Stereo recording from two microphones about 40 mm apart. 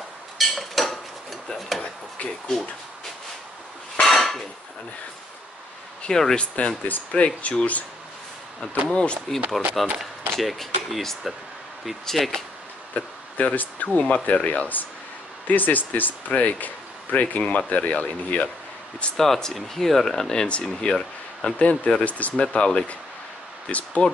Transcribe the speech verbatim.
that way. Okay, good. Okay, and here is then this brake juice, and the most important check is that we check that there is two materials. This is this brake braking material in here. It starts in here and ends in here, and then there is this metallic, this body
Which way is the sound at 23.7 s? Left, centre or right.
Left.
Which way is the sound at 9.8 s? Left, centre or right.
Centre.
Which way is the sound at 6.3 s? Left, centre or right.
Left.